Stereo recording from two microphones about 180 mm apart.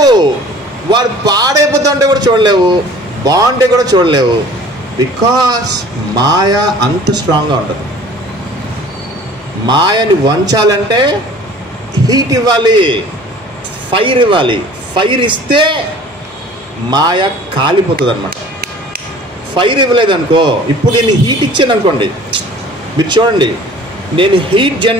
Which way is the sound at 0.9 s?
20° right (ahead or behind).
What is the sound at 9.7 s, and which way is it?
A man's voice, 25° right (ahead or behind).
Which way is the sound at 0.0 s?
25° right (ahead or behind).